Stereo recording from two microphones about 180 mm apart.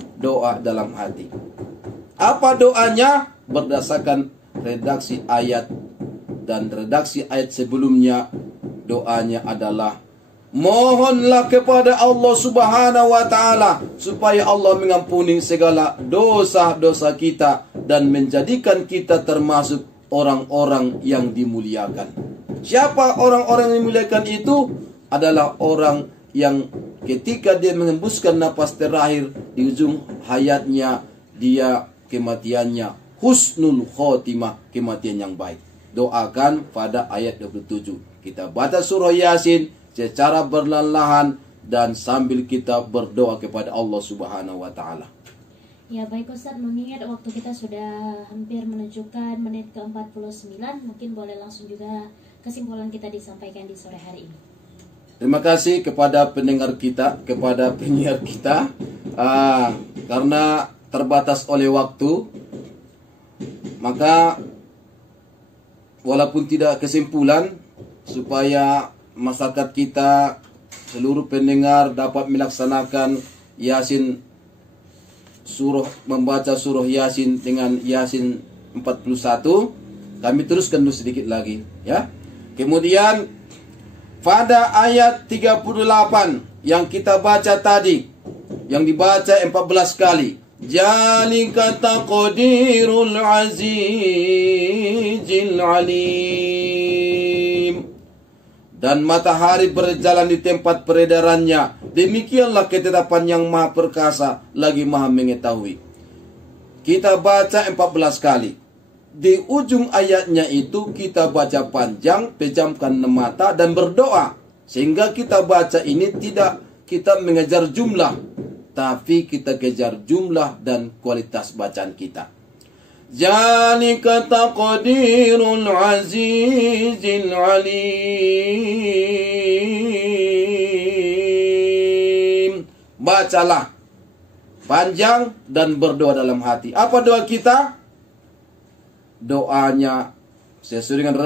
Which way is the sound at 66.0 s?
5° right (ahead or behind).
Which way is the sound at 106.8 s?
5° right (ahead or behind).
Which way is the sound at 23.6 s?
5° right (ahead or behind).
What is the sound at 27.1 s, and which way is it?
Speech, 5° right (ahead or behind).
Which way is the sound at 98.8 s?
5° right (ahead or behind).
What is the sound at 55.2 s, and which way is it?
Speech, 5° right (ahead or behind).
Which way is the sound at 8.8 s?
5° right (ahead or behind).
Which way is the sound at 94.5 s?
5° right (ahead or behind).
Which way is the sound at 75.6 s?
5° right (ahead or behind).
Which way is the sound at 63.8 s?
5° right (ahead or behind).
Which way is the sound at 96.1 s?
5° right (ahead or behind).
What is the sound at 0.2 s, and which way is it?
A man's voice, 5° right (ahead or behind).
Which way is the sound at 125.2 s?
5° right (ahead or behind).